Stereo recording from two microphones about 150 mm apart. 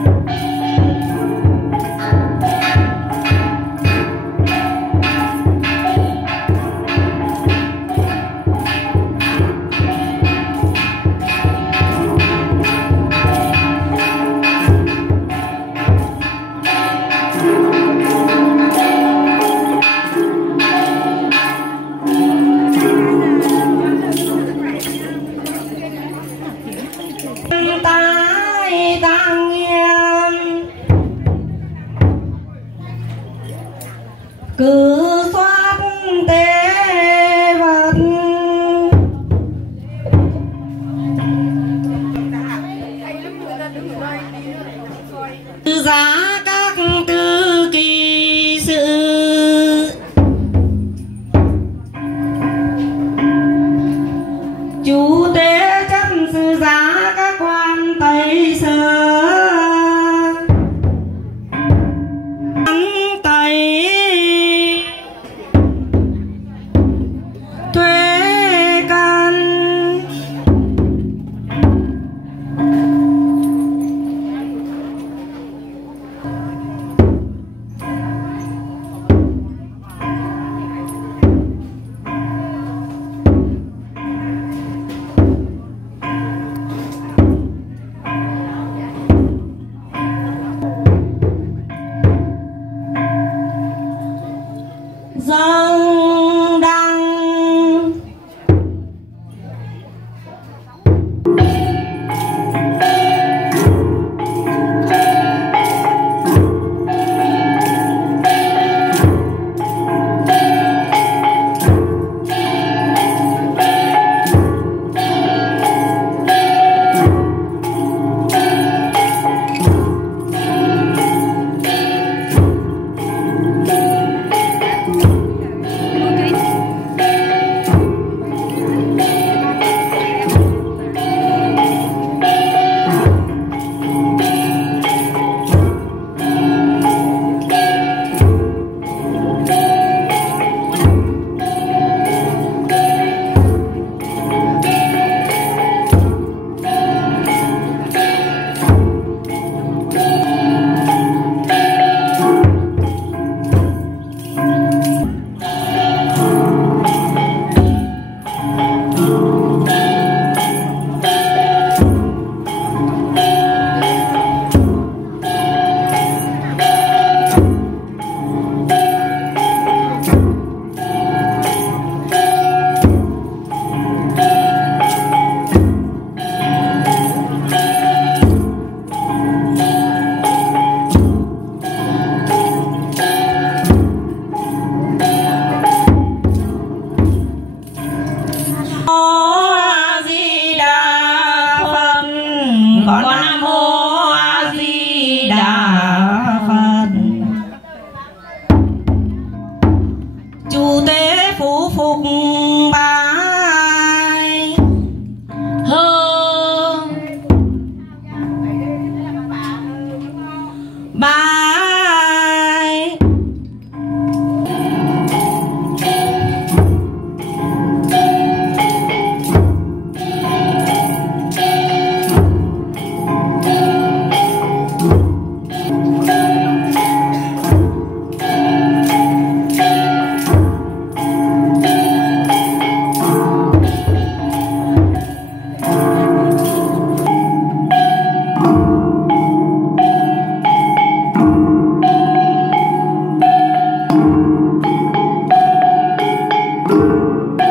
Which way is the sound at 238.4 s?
20° left (ahead or behind).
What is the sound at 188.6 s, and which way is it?
Music, 35° left (ahead or behind).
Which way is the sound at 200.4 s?
20° left (ahead or behind).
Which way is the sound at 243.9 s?
Centre (ahead or behind).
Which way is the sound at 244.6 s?
25° left (ahead or behind).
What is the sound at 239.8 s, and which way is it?
Music, 45° left (ahead or behind).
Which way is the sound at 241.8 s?
40° left (ahead or behind).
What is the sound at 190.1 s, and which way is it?
Music, 20° left (ahead or behind).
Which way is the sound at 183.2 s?
20° left (ahead or behind).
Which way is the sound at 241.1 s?
20° left (ahead or behind).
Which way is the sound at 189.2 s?
30° left (ahead or behind).